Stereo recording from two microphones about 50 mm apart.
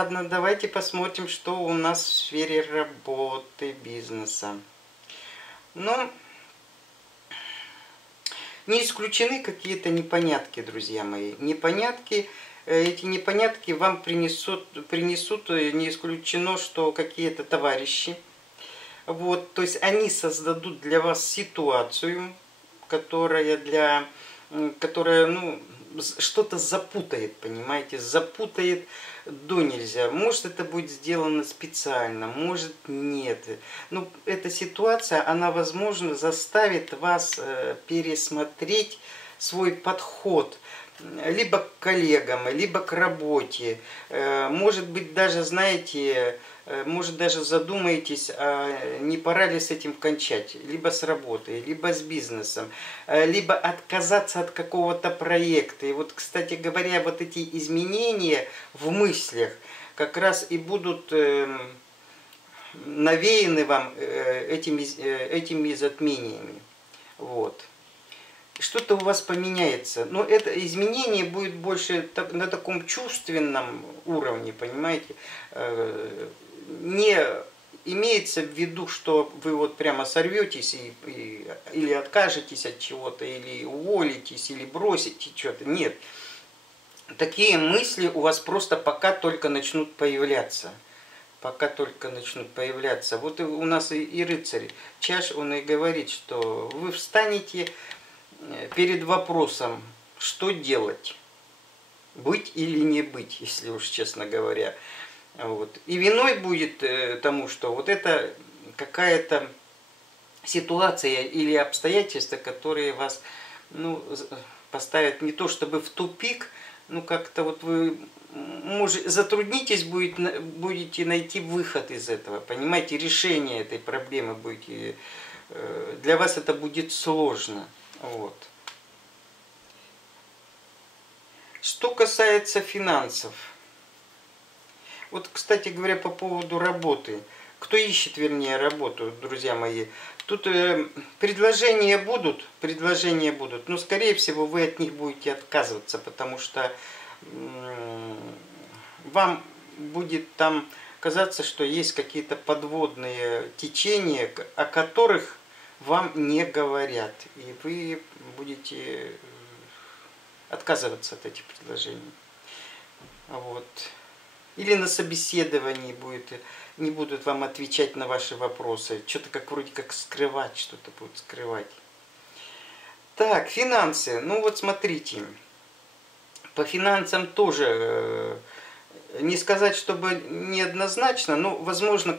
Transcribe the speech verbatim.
Ладно, давайте посмотрим, что у нас в сфере работы, бизнеса. Ну, не исключены какие-то непонятки, друзья мои. Непонятки, эти непонятки вам принесут, принесут, не исключено, что какие-то товарищи. Вот, то есть они создадут для вас ситуацию, которая для, которая, ну, что-то запутает, понимаете, запутает до нельзя. Может, это будет сделано специально, может, нет. Но эта ситуация, она, возможно, заставит вас пересмотреть свой подход либо к коллегам, либо к работе. Может быть, даже, знаете, может, даже задумаетесь, а не пора ли с этим кончать, либо с работой, либо с бизнесом, либо отказаться от какого-то проекта. И вот, кстати говоря, вот эти изменения в мыслях как раз и будут навеяны вам этими, этими затмениями. Вот. Что-то у вас поменяется. Но это изменение будет больше на таком чувственном уровне, понимаете. Не имеется в виду, что вы вот прямо сорветесь и, и, или откажетесь от чего-то, или уволитесь, или бросите что-то. Нет. Такие мысли у вас просто пока только начнут появляться. Пока только начнут появляться. Вот у нас и, и рыцарь чаш, он и говорит, что вы встанете перед вопросом, что делать. Быть или не быть, если уж честно говоря. Вот. И виной будет э, тому, что вот это какая-то ситуация или обстоятельства, которые вас, ну, поставят не то чтобы в тупик, ну как-то вот вы может, затруднитесь, будет, будете найти выход из этого, понимаете, решение этой проблемы будете, э, для вас это будет сложно. Вот. Что касается финансов. Вот, кстати говоря, по поводу работы. Кто ищет, вернее, работу, друзья мои. Тут э, предложения будут, предложения будут, но, скорее всего, вы от них будете отказываться, потому что э, вам будет там казаться, что есть какие-то подводные течения, о которых вам не говорят. И вы будете отказываться от этих предложений. Вот. Или на собеседовании будет, не будут вам отвечать на ваши вопросы. Что-то как вроде как скрывать, что-то будут скрывать. Так, финансы. Ну вот смотрите. По финансам тоже, не сказать, чтобы неоднозначно, но возможно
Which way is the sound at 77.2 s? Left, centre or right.
Centre.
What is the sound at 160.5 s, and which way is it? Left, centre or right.
Speech, centre.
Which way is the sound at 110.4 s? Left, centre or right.
Left.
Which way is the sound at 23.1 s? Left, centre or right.
Left.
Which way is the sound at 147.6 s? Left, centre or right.
Left.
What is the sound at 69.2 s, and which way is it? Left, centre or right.
Speech, centre.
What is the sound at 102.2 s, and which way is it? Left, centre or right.
Speech, left.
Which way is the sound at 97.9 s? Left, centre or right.
Centre.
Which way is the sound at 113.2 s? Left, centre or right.
Left.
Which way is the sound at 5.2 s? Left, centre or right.
Centre.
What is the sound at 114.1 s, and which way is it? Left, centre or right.
Speech, left.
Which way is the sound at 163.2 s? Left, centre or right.
Left.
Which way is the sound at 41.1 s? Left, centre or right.
Left.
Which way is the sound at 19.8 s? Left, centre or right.
Centre.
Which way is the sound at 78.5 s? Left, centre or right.
Left.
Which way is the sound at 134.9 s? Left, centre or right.
Centre.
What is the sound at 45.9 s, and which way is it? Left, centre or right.
Speech, left.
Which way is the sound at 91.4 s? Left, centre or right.
Left.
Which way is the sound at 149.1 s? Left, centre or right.
Left.